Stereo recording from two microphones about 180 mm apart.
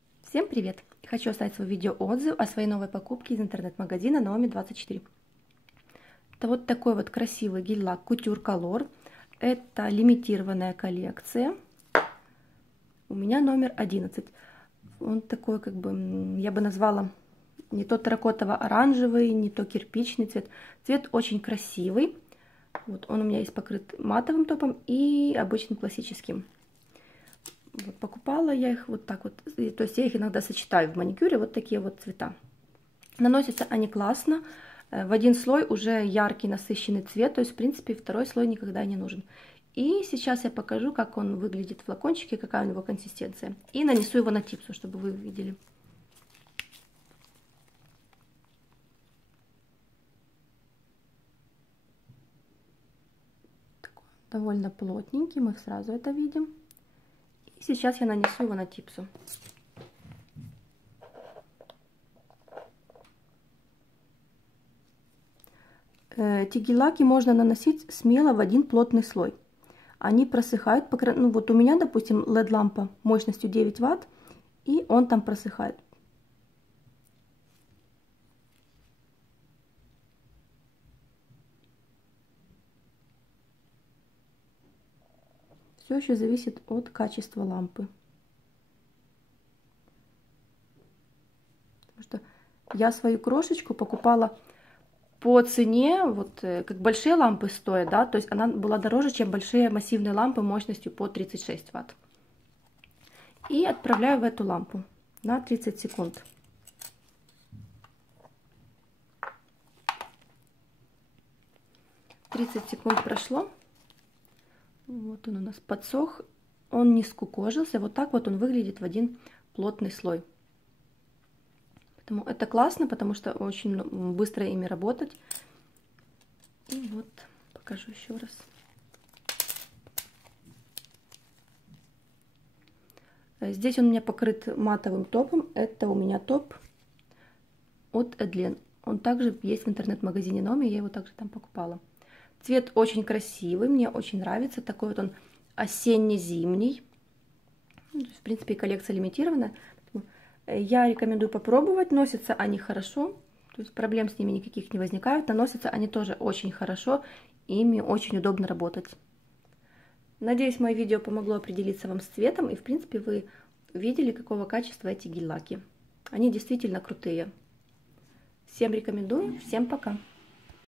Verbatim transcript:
Всем привет! Хочу оставить свой видеоотзыв о своей новой покупке из интернет-магазина Наоми двадцать четыре. Это вот такой вот красивый гель-лак Couture Color. Это лимитированная коллекция. У меня номер одиннадцать. Он такой, как бы, я бы назвала, не то терракотово-оранжевый, не то кирпичный цвет. Цвет очень красивый. Вот он у меня есть покрыт матовым топом и обычным классическим. Вот, покупала я их вот так вот, то есть я их иногда сочетаю в маникюре, вот такие вот цвета. Наносятся они классно, в один слой уже яркий насыщенный цвет, то есть в принципе второй слой никогда не нужен. И сейчас я покажу, как он выглядит в флакончике, какая у него консистенция. И нанесу его на типсу, чтобы вы видели. Такой довольно плотненький, мы сразу это видим. Сейчас я нанесу его на типсу. Эти гель-лаки можно наносить смело в один плотный слой. Они просыхают. Ну вот у меня, допустим, эл и ди-лампа мощностью девять ватт, и он там просыхает. Все еще зависит от качества лампы. Потому что я свою крошечку покупала по цене, вот как большие лампы стоят, да, то есть она была дороже, чем большие массивные лампы мощностью по тридцать шесть ватт. И отправляю в эту лампу на тридцать секунд. тридцать секунд прошло. Вот он у нас подсох, он не скукожился, вот так вот он выглядит в один плотный слой. Поэтому это классно, потому что очень быстро ими работать. И вот покажу еще раз. Здесь он у меня покрыт матовым топом, это у меня топ от Edlen. Он также есть в интернет-магазине Наоми, я его также там покупала. Цвет очень красивый, мне очень нравится. Такой вот он осенне-зимний. В принципе, коллекция лимитированная. Я рекомендую попробовать. Носятся они хорошо. То есть проблем с ними никаких не возникает. Наносятся они тоже очень хорошо. Ими очень удобно работать. Надеюсь, мое видео помогло определиться вам с цветом. И, в принципе, вы видели, какого качества эти гель-лаки. Они действительно крутые. Всем рекомендую. Всем пока.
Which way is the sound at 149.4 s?
10° right (ahead or behind).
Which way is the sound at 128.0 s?
5° left (ahead or behind).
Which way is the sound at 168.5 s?
Centre (ahead or behind).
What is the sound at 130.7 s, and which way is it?
Typing, 20° left (ahead or behind).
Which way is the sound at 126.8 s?
5° left (ahead or behind).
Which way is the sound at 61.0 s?
10° right (ahead or behind).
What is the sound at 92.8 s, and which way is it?
Speech, 20° left (ahead or behind).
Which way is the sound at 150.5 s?
10° right (ahead or behind).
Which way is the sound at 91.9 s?
20° left (ahead or behind).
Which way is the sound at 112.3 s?
Centre (ahead or behind).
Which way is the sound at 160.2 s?
Centre (ahead or behind).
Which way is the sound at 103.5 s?
5° left (ahead or behind).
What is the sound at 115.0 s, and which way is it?
Speech, centre (ahead or behind).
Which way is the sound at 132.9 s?
Centre (ahead or behind).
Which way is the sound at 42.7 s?
5° left (ahead or behind).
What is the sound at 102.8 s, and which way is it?
Biting, 5° left (ahead or behind).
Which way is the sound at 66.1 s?
20° left (ahead or behind).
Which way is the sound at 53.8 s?
20° left (ahead or behind).